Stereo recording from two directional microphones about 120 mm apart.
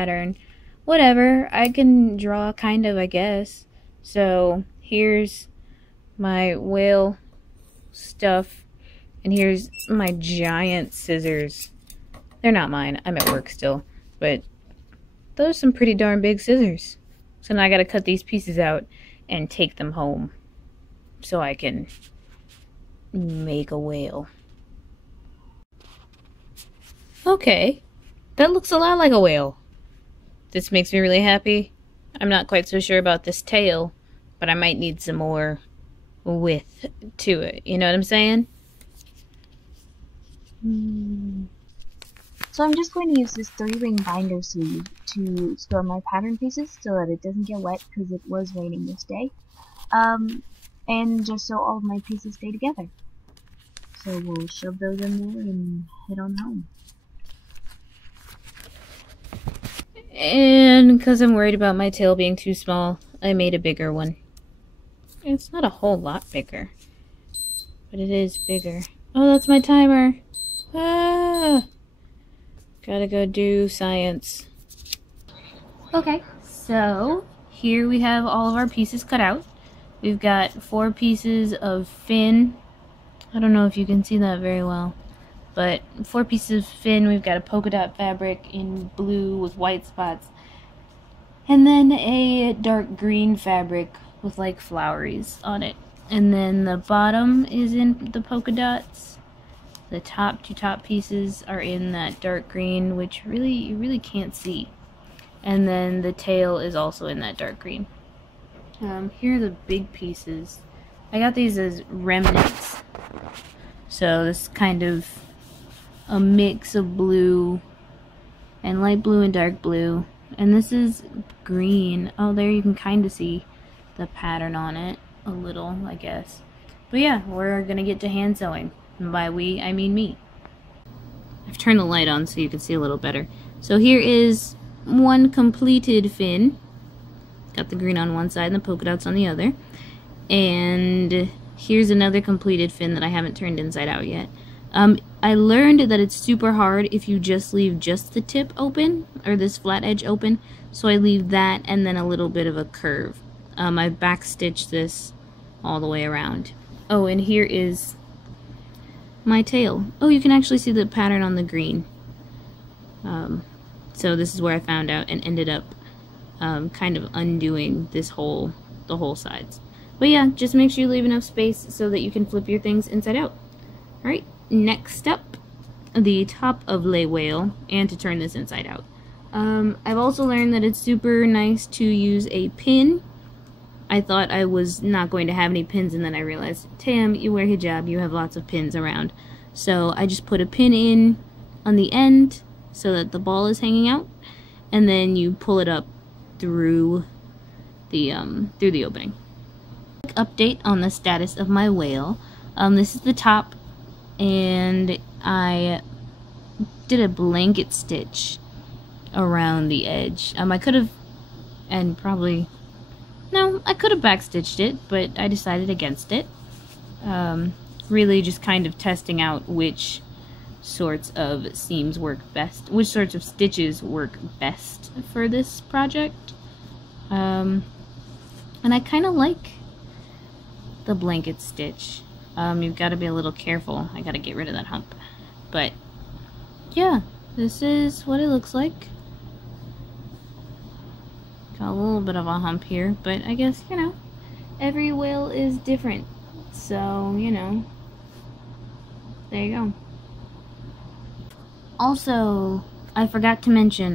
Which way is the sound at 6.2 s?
15° right (ahead or behind).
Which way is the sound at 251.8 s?
Centre (ahead or behind).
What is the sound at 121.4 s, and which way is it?
A woman's voice, 5° left (ahead or behind).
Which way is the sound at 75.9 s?
20° right (ahead or behind).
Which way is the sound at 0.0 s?
20° right (ahead or behind).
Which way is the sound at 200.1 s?
5° left (ahead or behind).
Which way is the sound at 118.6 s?
35° right (ahead or behind).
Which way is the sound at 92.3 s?
25° right (ahead or behind).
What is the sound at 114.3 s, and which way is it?
Speech, 20° right (ahead or behind).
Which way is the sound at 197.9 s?
5° left (ahead or behind).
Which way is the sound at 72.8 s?
5° left (ahead or behind).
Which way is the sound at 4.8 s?
20° right (ahead or behind).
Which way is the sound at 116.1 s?
Centre (ahead or behind).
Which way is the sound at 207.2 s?
10° left (ahead or behind).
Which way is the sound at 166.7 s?
5° left (ahead or behind).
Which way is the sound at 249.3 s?
20° right (ahead or behind).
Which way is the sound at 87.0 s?
30° right (ahead or behind).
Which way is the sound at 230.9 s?
10° right (ahead or behind).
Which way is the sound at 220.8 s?
5° left (ahead or behind).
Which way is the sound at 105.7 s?
5° left (ahead or behind).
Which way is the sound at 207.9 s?
10° left (ahead or behind).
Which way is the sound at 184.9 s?
Centre (ahead or behind).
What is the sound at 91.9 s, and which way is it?
A woman's voice, 35° right (ahead or behind).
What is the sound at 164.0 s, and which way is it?
Speech, 5° left (ahead or behind).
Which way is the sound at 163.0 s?
20° left (ahead or behind).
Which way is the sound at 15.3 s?
20° right (ahead or behind).